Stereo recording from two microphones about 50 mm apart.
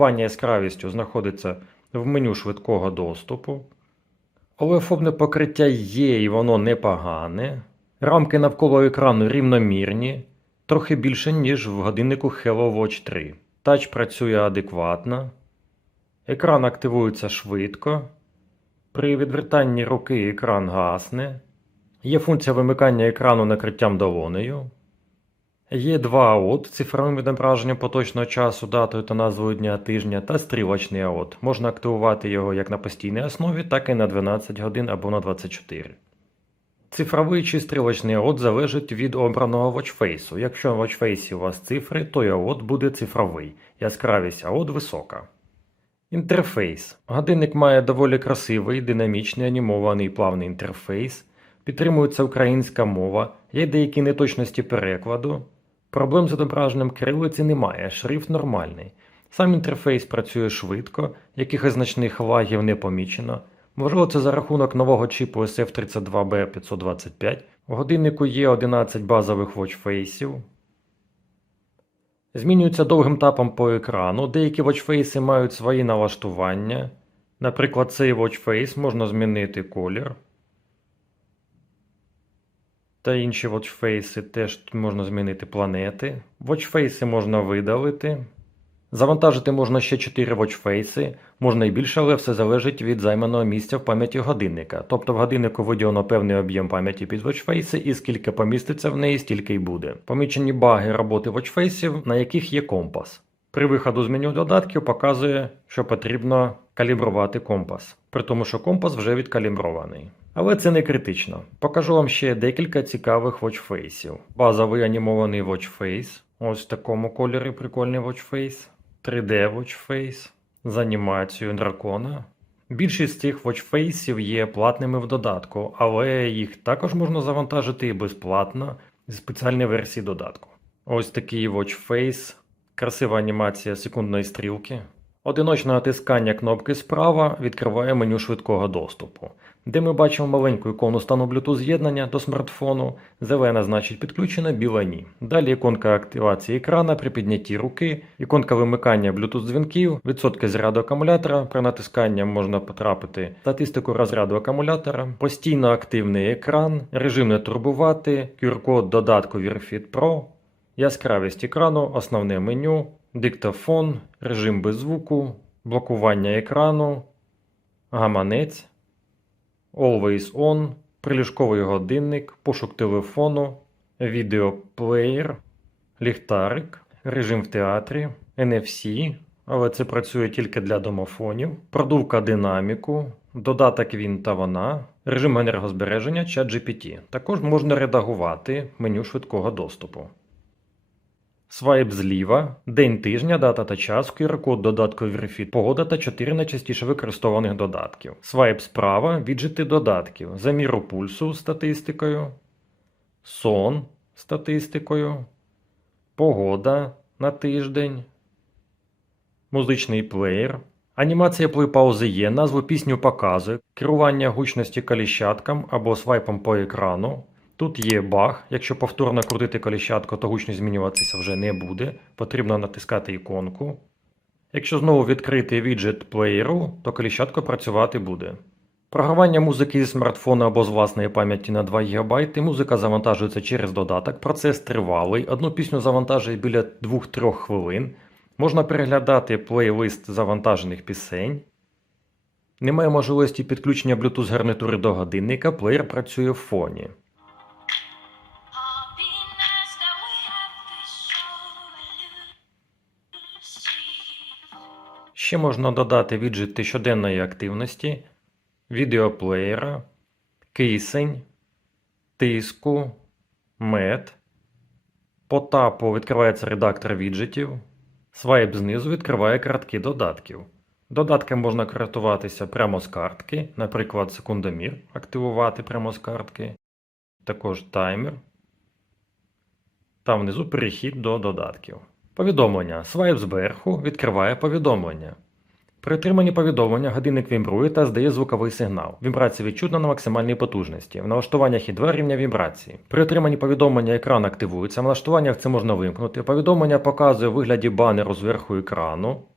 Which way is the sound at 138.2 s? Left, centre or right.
Centre.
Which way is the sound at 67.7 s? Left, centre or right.
Left.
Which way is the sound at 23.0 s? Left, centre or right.
Left.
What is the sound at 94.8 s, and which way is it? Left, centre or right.
Speech, left.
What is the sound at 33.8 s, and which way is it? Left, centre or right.
Speech, left.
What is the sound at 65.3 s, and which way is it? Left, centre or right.
Speech, centre.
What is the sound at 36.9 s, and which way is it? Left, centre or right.
Speech, left.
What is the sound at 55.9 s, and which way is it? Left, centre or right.
Speech, left.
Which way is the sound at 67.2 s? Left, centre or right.
Centre.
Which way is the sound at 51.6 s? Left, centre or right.
Left.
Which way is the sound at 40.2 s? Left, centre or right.
Left.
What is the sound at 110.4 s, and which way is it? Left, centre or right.
Speech, left.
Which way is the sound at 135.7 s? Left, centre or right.
Left.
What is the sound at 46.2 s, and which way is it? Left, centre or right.
Speech, left.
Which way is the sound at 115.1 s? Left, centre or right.
Left.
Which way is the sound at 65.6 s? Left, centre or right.
Centre.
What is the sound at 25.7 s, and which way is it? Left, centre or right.
Speech, left.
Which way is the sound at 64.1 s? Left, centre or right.
Left.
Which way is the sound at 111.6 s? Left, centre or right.
Left.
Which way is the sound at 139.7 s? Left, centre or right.
Left.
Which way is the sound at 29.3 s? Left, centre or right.
Left.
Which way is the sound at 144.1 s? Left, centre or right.
Centre.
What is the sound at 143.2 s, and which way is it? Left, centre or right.
Speech, left.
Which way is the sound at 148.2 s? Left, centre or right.
Left.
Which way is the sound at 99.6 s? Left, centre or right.
Left.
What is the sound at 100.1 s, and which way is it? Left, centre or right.
Speech, centre.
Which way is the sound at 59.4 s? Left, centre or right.
Left.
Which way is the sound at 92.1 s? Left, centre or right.
Left.